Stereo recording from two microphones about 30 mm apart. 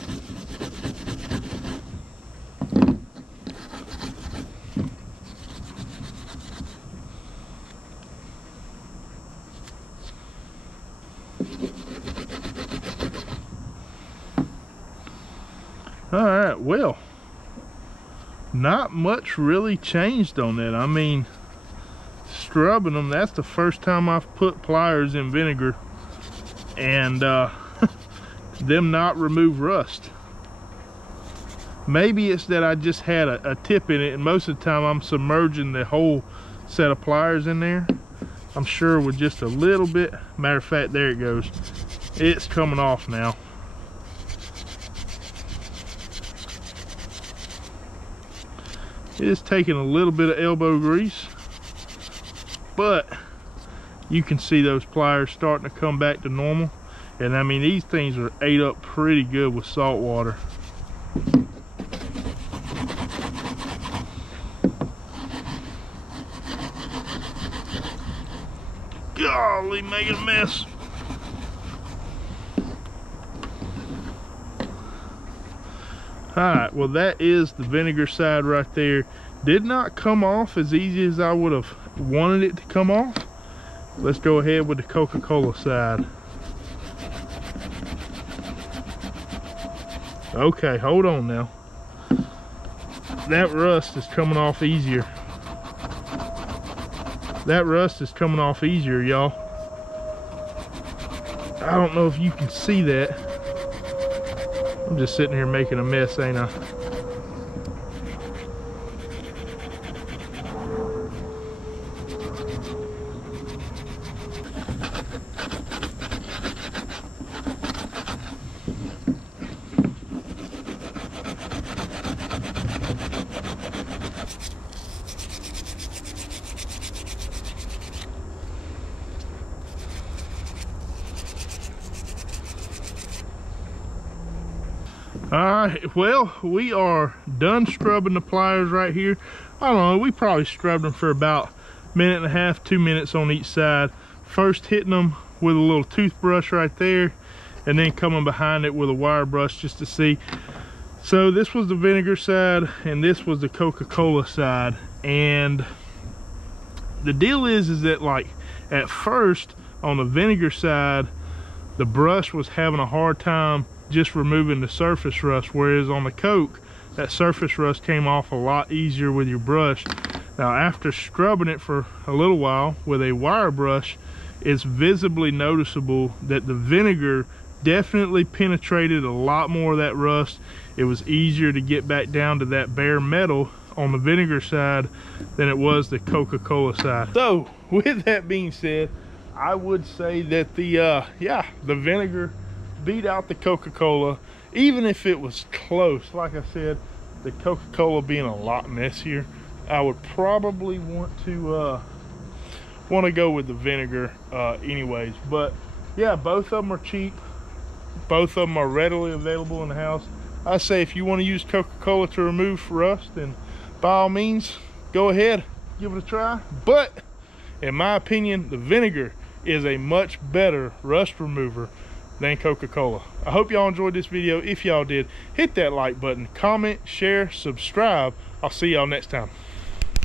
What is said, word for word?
Alright, well, not much really changed on that. I mean, scrubbing them, that's the first time I've put pliers in vinegar and uh, them not remove rust. Maybe it's that I just had a, a tip in it, and most of the time I'm submerging the whole set of pliers in there. I'm sure with just a little bit, matter of fact, there it goes. It's coming off now. It's taking a little bit of elbow grease, but you can see those pliers starting to come back to normal. And I mean, these things are ate up pretty good with salt water. Golly, making a mess. Alright, well that is the vinegar side right there. Did not come off as easy as I would have wanted it to come off. Let's go ahead with the Coca-Cola side. Okay, hold on now. That rust is coming off easier. That rust is coming off easier, y'all. I don't know if you can see that. I'm just sitting here making a mess, ain't I? Alright, well, we are done scrubbing the pliers right here. I don't know, we probably scrubbed them for about a minute and a half, two minutes on each side. First hitting them with a little toothbrush right there, and then coming behind it with a wire brush just to see. So this was the vinegar side, and this was the Coca-Cola side. And the deal is, is that like at first on the vinegar side, the brush was having a hard time just removing the surface rust, whereas on the Coke, that surface rust came off a lot easier with your brush. Now after scrubbing it for a little while with a wire brush, it's visibly noticeable that the vinegar definitely penetrated a lot more of that rust. It was easier to get back down to that bare metal on the vinegar side than it was the Coca-Cola side. So with that being said, I would say that the uh yeah the vinegar beat out the Coca-Cola, even if it was close. Like I said, the Coca-Cola being a lot messier, I would probably want to uh, want to go with the vinegar uh, anyways. But yeah, both of them are cheap. Both of them are readily available in the house. I say if you want to use Coca-Cola to remove rust, then by all means, go ahead, give it a try. But in my opinion, the vinegar is a much better rust remover than Coca-Cola. I hope y'all enjoyed this video. If y'all did, hit that like button, comment, share, subscribe. I'll see y'all next time.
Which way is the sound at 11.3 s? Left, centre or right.
Right.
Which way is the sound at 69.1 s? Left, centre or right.
Right.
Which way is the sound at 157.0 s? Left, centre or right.
Right.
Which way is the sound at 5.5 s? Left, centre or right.
Right.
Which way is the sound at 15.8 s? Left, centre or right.
Right.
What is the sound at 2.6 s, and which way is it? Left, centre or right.
Wood, right.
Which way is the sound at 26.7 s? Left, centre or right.
Right.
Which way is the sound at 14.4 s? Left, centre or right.
Right.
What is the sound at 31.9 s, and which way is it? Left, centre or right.
Rub, right.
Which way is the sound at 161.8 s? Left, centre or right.
Right.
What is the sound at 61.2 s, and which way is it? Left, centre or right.
Rub, right.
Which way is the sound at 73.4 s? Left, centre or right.
Right.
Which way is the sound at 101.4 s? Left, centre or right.
Right.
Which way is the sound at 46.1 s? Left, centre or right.
Right.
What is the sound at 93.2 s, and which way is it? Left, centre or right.
Speech, right.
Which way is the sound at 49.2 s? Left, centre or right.
Right.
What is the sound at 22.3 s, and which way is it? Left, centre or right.
Speech, right.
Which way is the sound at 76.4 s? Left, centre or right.
Right.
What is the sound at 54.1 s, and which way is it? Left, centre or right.
Speech, right.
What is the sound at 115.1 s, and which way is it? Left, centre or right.
Rub, right.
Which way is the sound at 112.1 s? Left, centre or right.
Right.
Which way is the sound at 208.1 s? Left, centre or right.
Right.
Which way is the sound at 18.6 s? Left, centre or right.
Right.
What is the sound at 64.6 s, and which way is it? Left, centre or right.
Wood, right.